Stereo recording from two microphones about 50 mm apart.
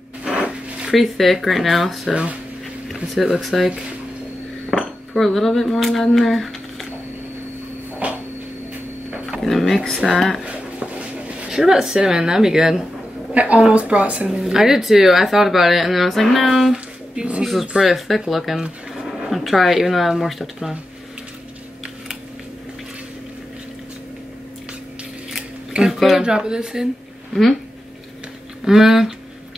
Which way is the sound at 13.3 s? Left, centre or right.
Right.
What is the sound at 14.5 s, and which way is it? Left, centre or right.
Speech, centre.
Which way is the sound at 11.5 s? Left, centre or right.
Centre.